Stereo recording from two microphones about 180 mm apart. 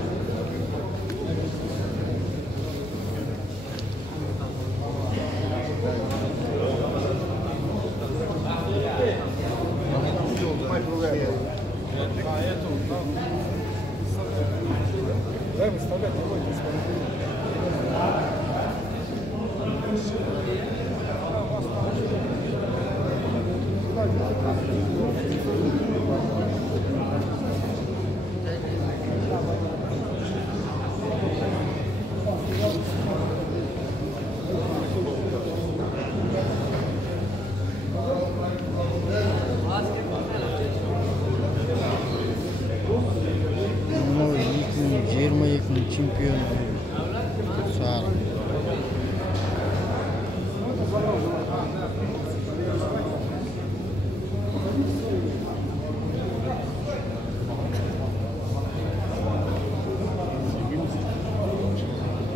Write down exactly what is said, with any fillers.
Дай выставлять, не бойтесь. жиырма екінің чемпионы Сарым.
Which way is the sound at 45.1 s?
25° left (ahead or behind).